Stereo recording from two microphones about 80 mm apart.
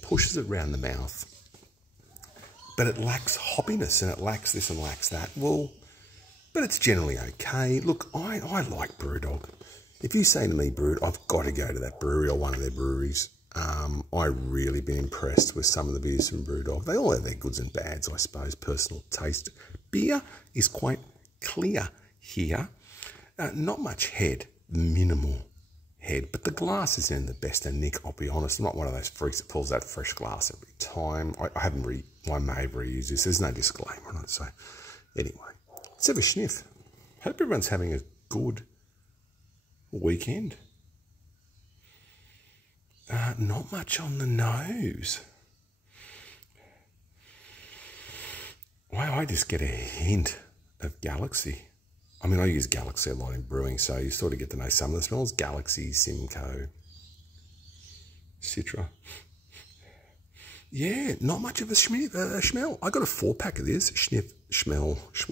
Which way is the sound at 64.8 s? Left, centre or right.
Left.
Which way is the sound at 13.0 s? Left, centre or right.
Left.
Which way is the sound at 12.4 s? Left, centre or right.
Left.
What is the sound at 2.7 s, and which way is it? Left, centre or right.
Speech, left.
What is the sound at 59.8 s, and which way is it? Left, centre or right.
Gasp, centre.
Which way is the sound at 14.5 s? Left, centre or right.
Left.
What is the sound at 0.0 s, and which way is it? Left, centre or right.
Speech, left.